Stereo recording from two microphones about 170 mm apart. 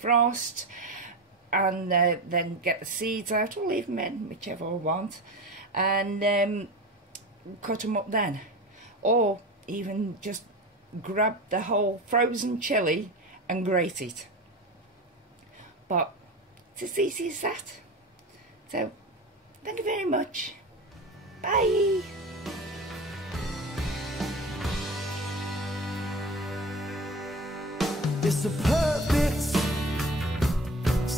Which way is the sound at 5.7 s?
55° right (ahead or behind).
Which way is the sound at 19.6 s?
50° right (ahead or behind).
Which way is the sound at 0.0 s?
50° right (ahead or behind).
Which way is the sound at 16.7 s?
55° right (ahead or behind).